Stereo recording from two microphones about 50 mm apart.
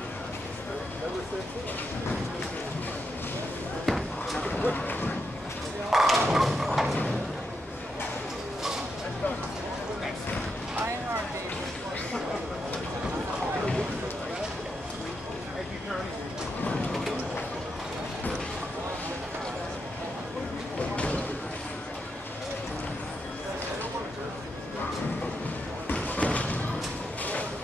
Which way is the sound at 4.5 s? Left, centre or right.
Left.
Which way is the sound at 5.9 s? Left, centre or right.
Centre.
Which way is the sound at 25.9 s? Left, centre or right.
Left.